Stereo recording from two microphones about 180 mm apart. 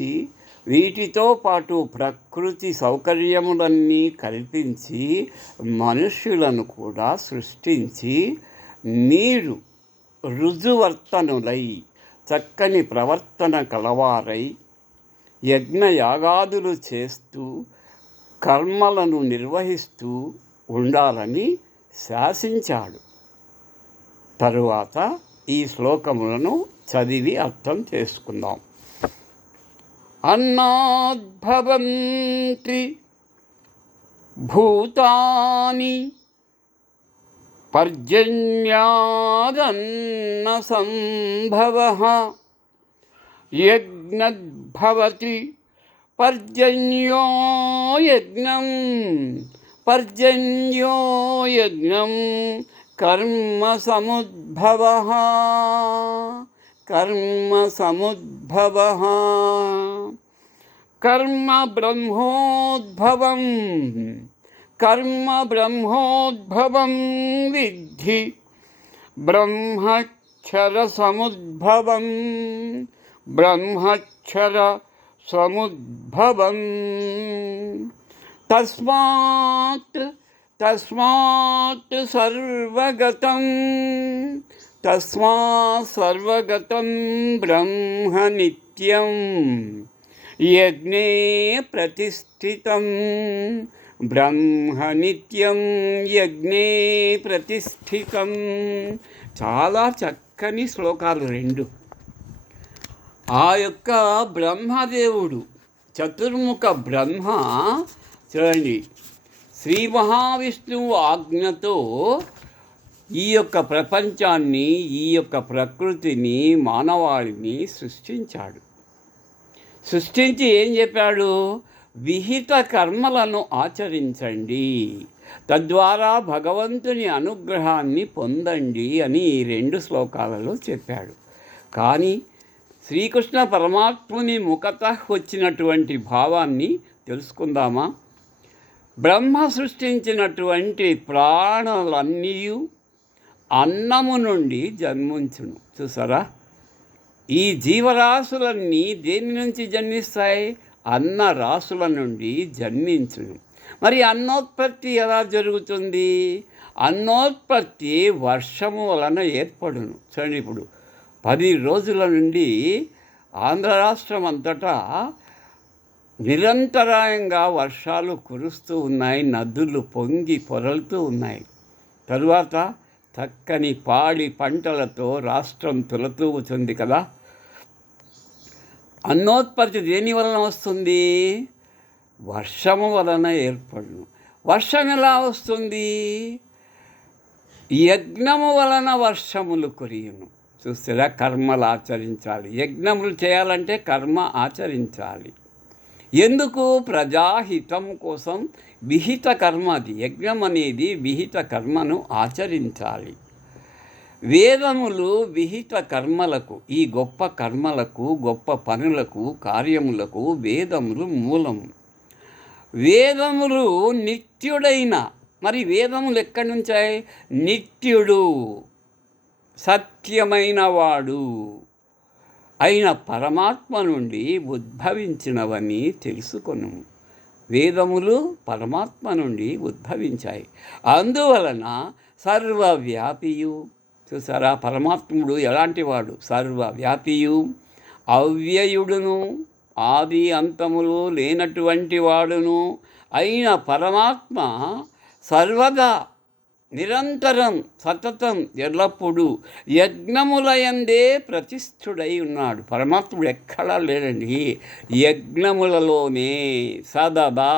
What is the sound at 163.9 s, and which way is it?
Speech, 10° right (ahead or behind).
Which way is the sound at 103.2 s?
Centre (ahead or behind).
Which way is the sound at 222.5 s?
5° right (ahead or behind).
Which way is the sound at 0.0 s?
15° right (ahead or behind).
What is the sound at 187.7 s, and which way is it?
Speech, 5° right (ahead or behind).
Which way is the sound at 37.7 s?
10° right (ahead or behind).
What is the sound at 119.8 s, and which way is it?
Speech, 10° right (ahead or behind).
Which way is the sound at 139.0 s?
10° right (ahead or behind).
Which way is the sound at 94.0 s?
15° right (ahead or behind).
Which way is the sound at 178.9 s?
10° right (ahead or behind).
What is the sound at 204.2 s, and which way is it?
Speech, 5° right (ahead or behind).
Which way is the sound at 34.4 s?
10° right (ahead or behind).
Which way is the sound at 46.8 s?
10° right (ahead or behind).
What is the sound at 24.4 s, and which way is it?
Speech, 15° right (ahead or behind).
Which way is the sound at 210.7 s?
5° right (ahead or behind).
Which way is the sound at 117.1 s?
10° right (ahead or behind).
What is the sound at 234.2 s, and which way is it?
Speech, 5° right (ahead or behind).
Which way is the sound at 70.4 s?
10° right (ahead or behind).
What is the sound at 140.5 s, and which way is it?
Speech, 10° right (ahead or behind).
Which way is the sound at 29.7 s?
10° right (ahead or behind).